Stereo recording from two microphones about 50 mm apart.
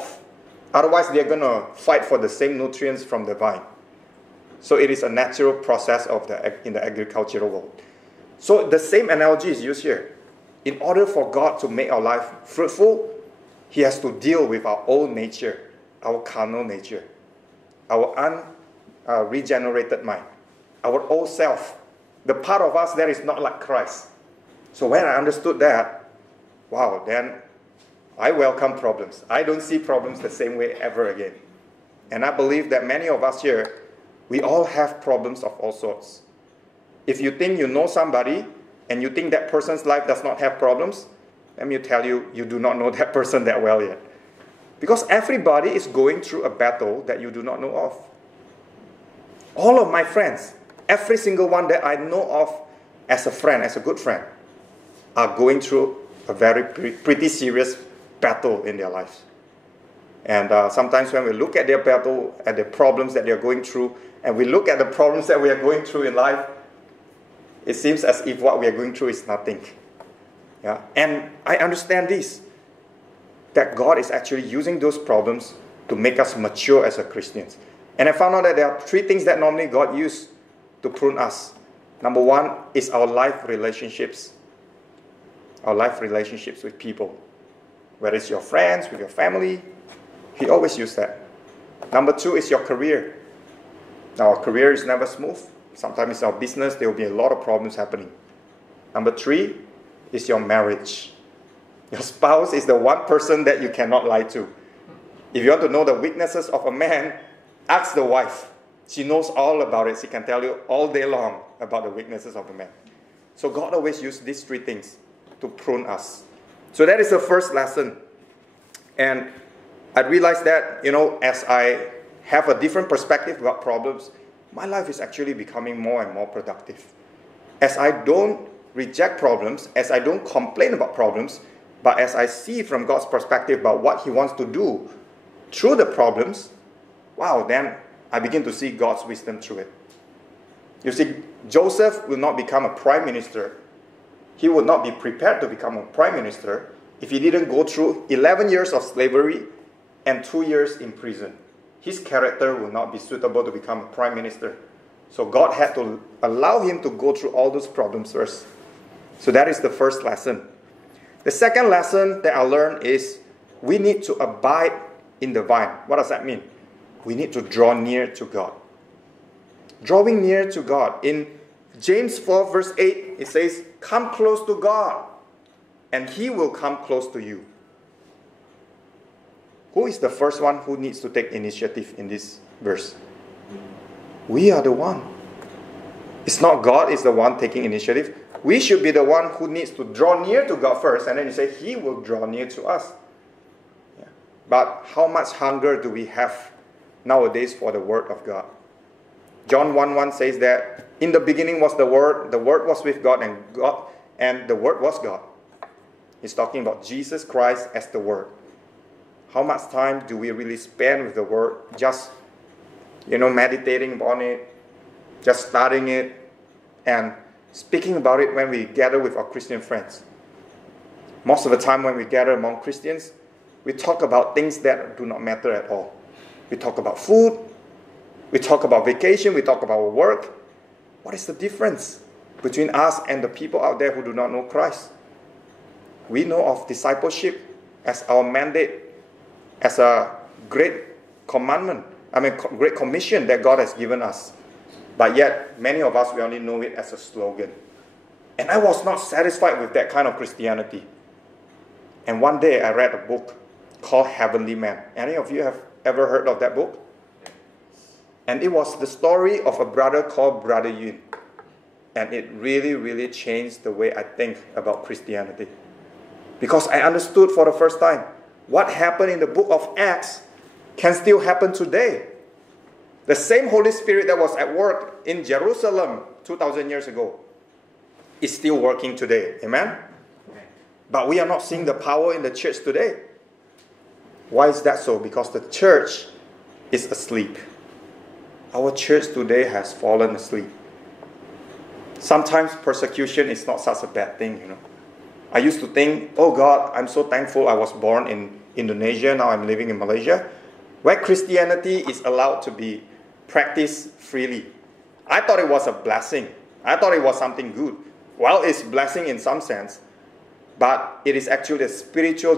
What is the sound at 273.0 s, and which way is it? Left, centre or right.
A man's voice, centre.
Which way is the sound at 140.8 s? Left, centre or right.
Centre.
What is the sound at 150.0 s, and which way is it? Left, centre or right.
Speech, centre.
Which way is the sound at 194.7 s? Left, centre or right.
Centre.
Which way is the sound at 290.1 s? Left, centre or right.
Centre.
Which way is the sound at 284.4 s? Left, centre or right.
Centre.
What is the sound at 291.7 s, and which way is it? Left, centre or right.
A man's voice, centre.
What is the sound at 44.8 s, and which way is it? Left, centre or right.
Speech, centre.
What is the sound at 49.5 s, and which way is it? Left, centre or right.
A man's voice, centre.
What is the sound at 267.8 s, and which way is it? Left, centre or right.
A man's voice, centre.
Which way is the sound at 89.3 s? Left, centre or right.
Centre.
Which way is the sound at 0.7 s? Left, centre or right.
Centre.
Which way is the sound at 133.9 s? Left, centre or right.
Centre.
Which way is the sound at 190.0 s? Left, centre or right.
Centre.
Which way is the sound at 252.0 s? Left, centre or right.
Centre.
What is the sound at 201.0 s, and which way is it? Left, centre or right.
A man's voice, centre.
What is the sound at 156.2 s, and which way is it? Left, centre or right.
A man's voice, centre.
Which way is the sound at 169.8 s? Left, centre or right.
Centre.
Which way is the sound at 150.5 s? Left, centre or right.
Left.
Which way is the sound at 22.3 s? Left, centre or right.
Centre.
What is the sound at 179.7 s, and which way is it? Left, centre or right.
A man's voice, centre.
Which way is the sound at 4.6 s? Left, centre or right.
Centre.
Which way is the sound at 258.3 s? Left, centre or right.
Centre.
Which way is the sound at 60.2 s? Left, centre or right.
Centre.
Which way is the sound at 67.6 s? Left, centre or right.
Centre.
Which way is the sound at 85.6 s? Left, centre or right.
Centre.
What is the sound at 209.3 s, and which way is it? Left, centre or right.
A man's voice, centre.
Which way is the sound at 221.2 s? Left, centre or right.
Centre.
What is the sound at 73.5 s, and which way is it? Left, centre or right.
Speech, centre.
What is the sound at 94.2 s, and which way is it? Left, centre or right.
A man's voice, centre.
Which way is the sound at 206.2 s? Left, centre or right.
Centre.